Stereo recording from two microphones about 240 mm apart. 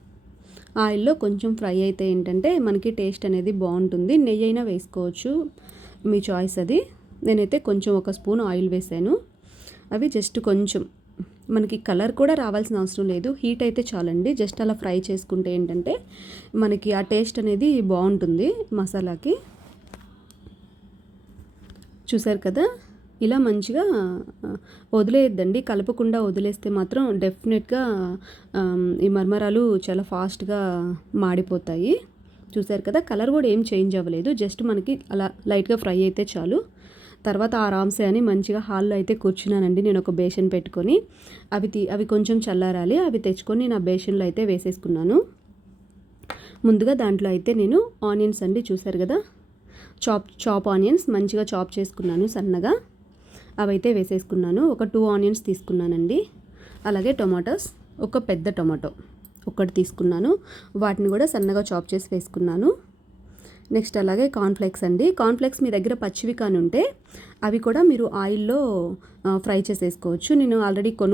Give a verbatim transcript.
ఆయిల్లో కొంచెం ఫ్రై అయితే ఏంటంటే మనకి టేస్ట్ అనేది బాగుంటుంది. నెయ్యి అయినా వేసుకోవచ్చు, మీ చాయిస్ అది. నేనైతే కొంచెం ఒక స్పూన్ ఆయిల్ వేసాను. అవి జస్ట్ కొంచెం మనకి కలర్ కూడా రావాల్సిన అవసరం లేదు, హీట్ అయితే చాలండి. జస్ట్ అలా ఫ్రై చేసుకుంటే ఏంటంటే మనకి ఆ టేస్ట్ అనేది బాగుంటుంది మసాలాకి. చూసారు కదా, ఇలా మంచిగా వదిలేయద్దండి, కలపకుండా వదిలేస్తే మాత్రం డెఫినెట్గా ఈ మరమరాలు చాలా ఫాస్ట్గా మాడిపోతాయి. చూసారు కదా, కలర్ కూడా ఏం చేంజ్ అవ్వలేదు, జస్ట్ మనకి అలా లైట్గా ఫ్రై అయితే చాలు. తర్వాత ఆరామ్సే అని మంచిగా హాల్లో అయితే కూర్చున్నానండి నేను ఒక బేషన్ పెట్టుకొని. అవి తీ అవి కొంచెం చల్లారాలి, అవి తెచ్చుకొని నా బేషన్లో అయితే వేసేసుకున్నాను. ముందుగా దాంట్లో అయితే నేను ఆనియన్స్ అండి, చూసారు కదా, చాప్ చాప్ ఆనియన్స్ మంచిగా చాప్ చేసుకున్నాను సన్నగా. అవైతే వేసేసుకున్నాను. ఒక టూ ఆనియన్స్ తీసుకున్నానండి. అలాగే టొమాటోస్, ఒక పెద్ద టొమాటో ఒకటి తీసుకున్నాను, వాటిని కూడా సన్నగా చాప్ చేసి వేసుకున్నాను. నెక్స్ట్ అలాగే కార్న్ఫ్లేక్స్ అండి. కార్న్ఫ్లేక్స్ మీ దగ్గర పచ్చివి కాని ఉంటే అవి కూడా మీరు ఆయిల్లో ఫ్రై చేసేసుకోవచ్చు. నేను ఆల్రెడీ కొను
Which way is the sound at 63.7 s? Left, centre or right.
Centre.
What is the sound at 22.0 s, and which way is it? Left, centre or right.
Speech, centre.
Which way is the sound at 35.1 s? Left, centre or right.
Centre.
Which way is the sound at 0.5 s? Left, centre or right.
Centre.